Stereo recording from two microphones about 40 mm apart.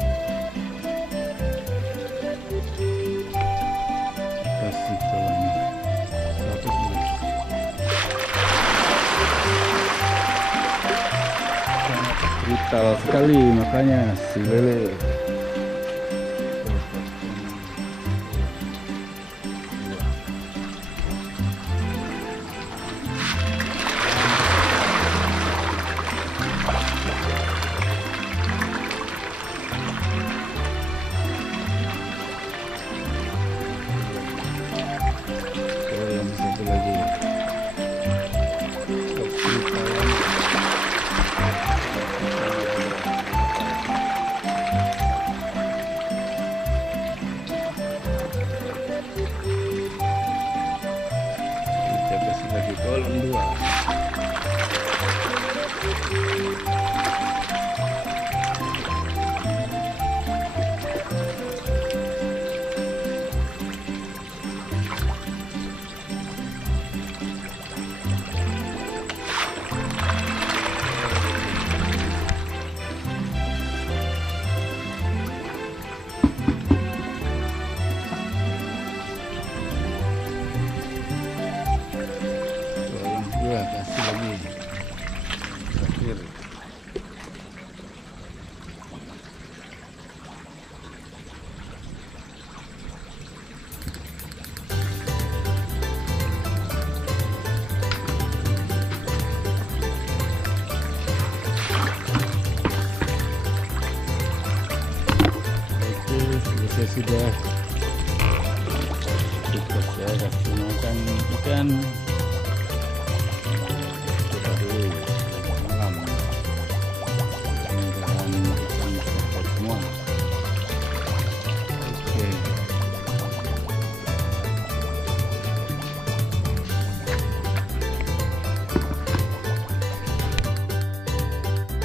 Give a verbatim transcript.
Brutal sekali makanya si lele. Lagi kolom dua. Dua kasih lagi terakhir. Oke, selesai sudah. Cukup saya kasih makan ikan.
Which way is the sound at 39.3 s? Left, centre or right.
Right.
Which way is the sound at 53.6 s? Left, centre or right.
Right.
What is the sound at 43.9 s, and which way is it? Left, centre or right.
Music, centre.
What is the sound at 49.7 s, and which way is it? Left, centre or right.
Music, centre.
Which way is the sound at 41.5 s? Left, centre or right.
Centre.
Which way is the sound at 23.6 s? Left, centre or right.
Right.